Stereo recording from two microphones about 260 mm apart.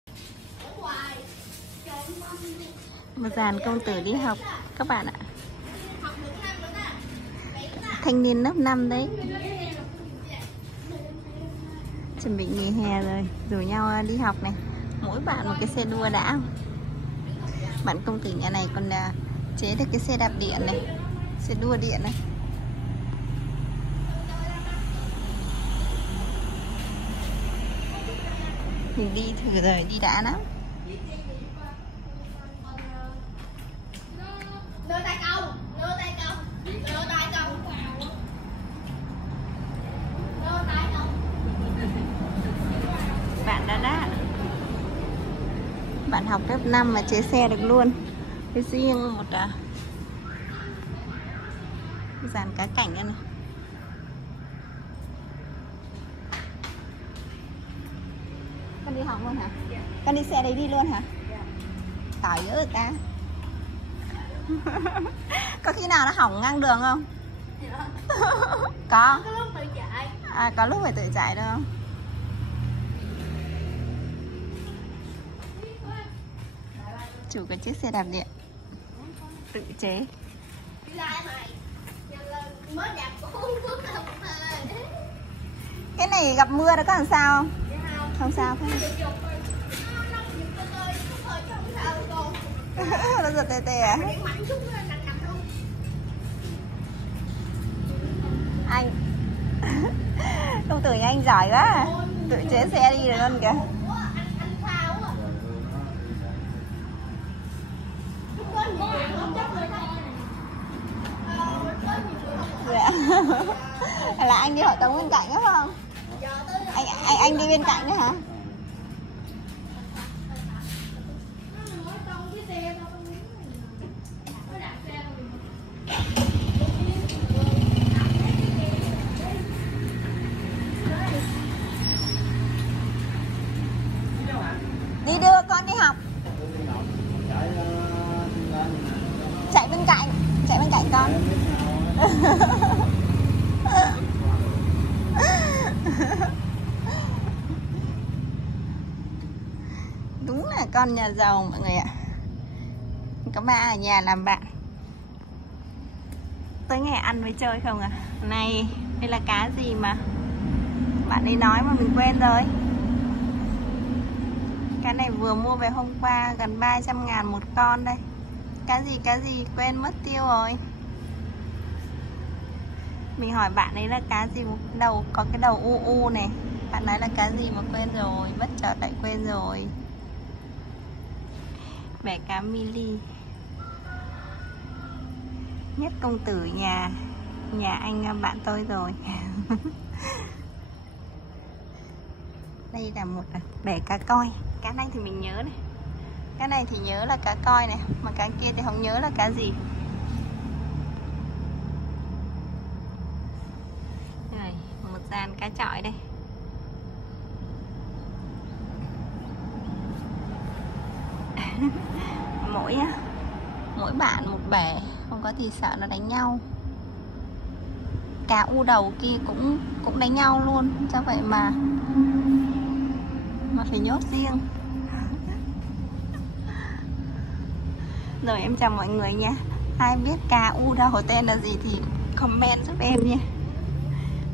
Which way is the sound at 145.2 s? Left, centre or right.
Centre.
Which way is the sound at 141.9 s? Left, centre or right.
Left.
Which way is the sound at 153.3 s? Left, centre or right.
Centre.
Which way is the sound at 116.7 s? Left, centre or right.
Left.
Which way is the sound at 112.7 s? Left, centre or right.
Left.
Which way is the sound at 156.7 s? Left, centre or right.
Centre.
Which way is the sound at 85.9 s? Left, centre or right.
Centre.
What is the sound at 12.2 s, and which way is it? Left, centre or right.
Speech, centre.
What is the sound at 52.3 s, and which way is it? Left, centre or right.
Speech, centre.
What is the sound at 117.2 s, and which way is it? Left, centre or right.
A child's voice, left.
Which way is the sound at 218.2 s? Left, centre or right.
Centre.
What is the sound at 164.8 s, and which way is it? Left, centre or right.
A woman's voice, centre.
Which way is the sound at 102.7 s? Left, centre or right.
Centre.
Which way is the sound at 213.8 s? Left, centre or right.
Centre.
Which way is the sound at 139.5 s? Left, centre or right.
Centre.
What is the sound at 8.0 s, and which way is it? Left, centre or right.
Speech, centre.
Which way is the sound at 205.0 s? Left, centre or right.
Centre.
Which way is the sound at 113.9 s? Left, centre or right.
Left.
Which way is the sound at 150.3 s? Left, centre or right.
Centre.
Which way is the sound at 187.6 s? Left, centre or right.
Centre.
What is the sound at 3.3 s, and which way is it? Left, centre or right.
Speech, centre.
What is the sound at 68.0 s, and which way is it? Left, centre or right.
Speech, centre.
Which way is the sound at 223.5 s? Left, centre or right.
Centre.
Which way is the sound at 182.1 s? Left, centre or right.
Centre.